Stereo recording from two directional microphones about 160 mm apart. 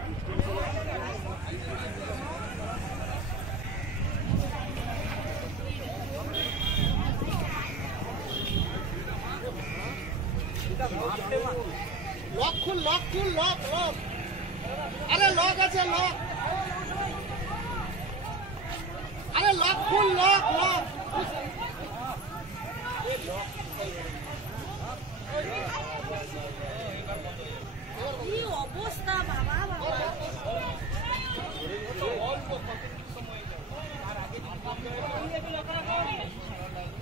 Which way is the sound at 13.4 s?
35° right (ahead or behind).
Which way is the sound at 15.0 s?
35° right (ahead or behind).